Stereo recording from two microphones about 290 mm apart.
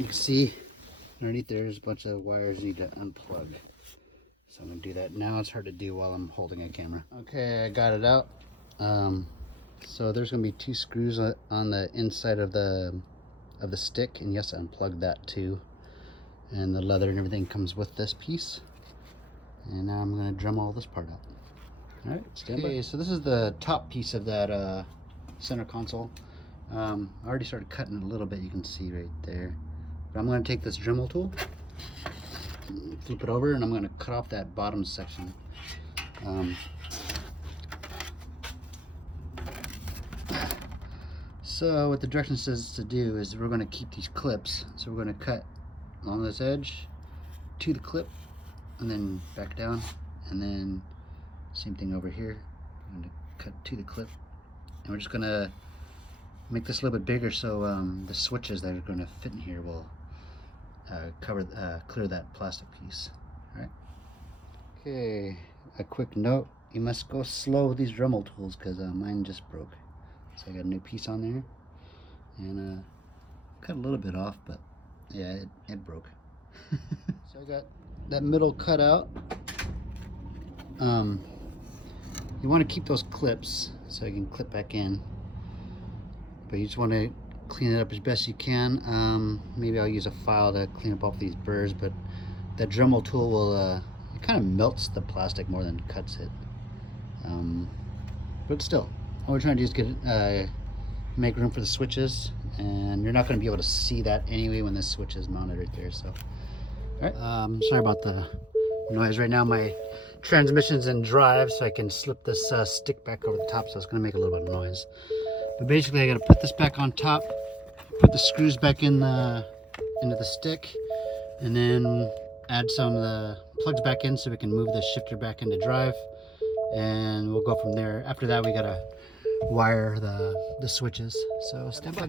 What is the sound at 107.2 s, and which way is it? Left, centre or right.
Speech, centre.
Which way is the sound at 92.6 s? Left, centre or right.
Centre.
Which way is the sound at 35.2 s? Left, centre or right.
Centre.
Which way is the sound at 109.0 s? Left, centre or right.
Centre.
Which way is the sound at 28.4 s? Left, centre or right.
Centre.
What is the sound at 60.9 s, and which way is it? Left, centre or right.
Speech, centre.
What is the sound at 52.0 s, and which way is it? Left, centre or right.
Speech, centre.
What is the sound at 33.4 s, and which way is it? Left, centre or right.
Speech, centre.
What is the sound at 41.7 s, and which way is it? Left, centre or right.
Speech, centre.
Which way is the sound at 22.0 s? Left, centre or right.
Centre.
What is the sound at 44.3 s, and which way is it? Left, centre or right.
Speech, centre.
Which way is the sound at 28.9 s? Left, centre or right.
Centre.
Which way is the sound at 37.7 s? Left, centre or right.
Centre.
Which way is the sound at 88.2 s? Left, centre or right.
Centre.